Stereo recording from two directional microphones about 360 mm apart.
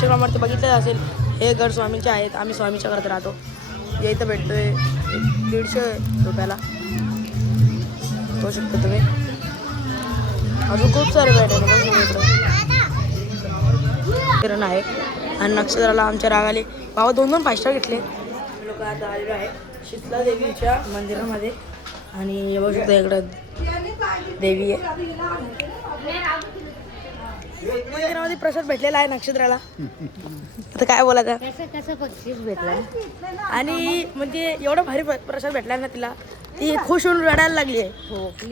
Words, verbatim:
इंस्टाग्रामवरती बघितलं असेल, हे घर स्वामींचे आहेत. आम्ही स्वामीच्या घरात राहतो. या इथं भेटतोय दीडशे रुपयाला, बघू शकता तुम्ही. अजून खूप सारे बेड आहेत. किरण आहे आणि नक्षत्राला आमच्या रागाले बाबा दोन दोन फाय स्टार घेतले. लोक आता आलेलो आहे शीतला देवीच्या मंदिरामध्ये आणि बघू शकता इकडं देवी आहे. मंदिरामध्ये प्रसाद भेटलेला आहे नक्षत्राला. आता काय बोलायचं, कसं बक्षीस भेटला आणि म्हणजे एवढा भारी प्रसाद भेटला ना तिला, ती खुश होऊन रडायला लागली आहे.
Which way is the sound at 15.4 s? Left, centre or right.
Centre.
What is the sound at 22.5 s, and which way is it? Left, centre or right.
Speech, centre.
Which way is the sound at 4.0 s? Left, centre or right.
Centre.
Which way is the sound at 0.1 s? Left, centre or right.
Centre.